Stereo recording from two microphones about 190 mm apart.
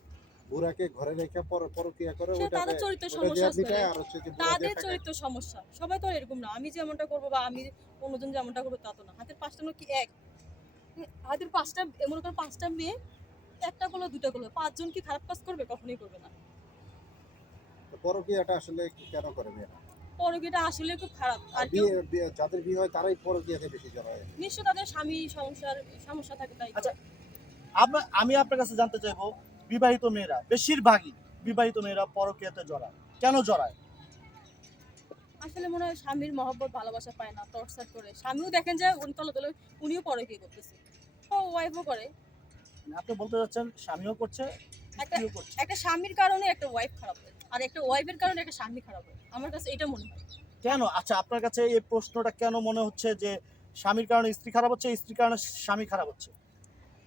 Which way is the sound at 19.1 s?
40° left (ahead or behind).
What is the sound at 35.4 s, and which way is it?
Speech, centre (ahead or behind).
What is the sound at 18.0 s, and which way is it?
Speech, 40° left (ahead or behind).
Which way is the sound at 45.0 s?
Centre (ahead or behind).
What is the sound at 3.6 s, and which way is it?
Speech, 40° left (ahead or behind).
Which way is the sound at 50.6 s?
10° right (ahead or behind).